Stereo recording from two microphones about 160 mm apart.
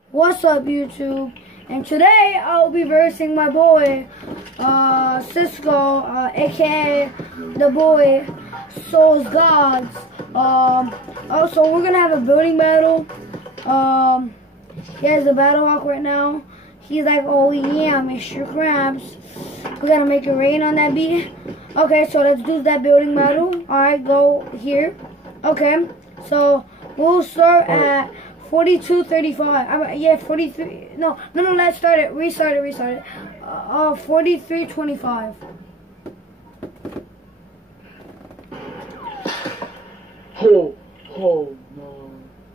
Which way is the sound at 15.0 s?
45° left (ahead or behind).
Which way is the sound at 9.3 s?
45° left (ahead or behind).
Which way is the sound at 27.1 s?
40° left (ahead or behind).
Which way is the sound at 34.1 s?
45° left (ahead or behind).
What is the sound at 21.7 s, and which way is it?
Speech, 45° left (ahead or behind).